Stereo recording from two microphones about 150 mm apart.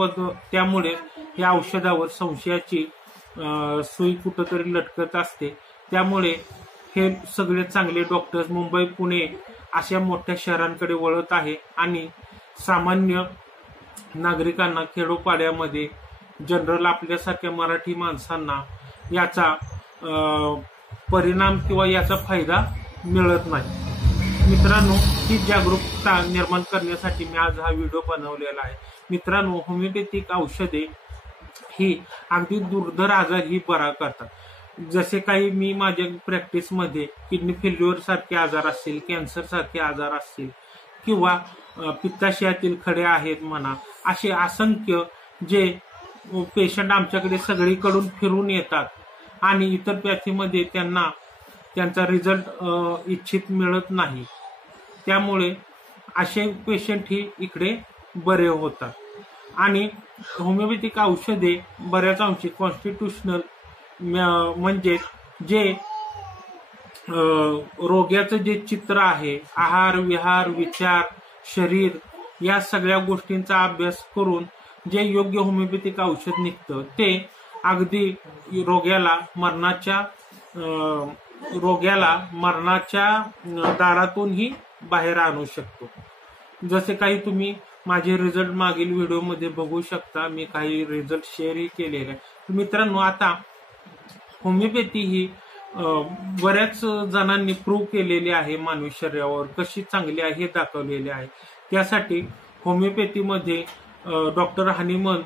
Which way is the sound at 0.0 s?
5° left (ahead or behind).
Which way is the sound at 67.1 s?
5° left (ahead or behind).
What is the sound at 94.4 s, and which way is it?
Speech, centre (ahead or behind).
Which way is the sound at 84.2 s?
5° left (ahead or behind).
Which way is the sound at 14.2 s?
5° left (ahead or behind).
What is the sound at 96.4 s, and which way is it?
Speech, 5° left (ahead or behind).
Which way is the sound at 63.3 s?
5° left (ahead or behind).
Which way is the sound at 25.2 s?
Centre (ahead or behind).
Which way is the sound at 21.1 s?
Centre (ahead or behind).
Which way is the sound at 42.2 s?
5° left (ahead or behind).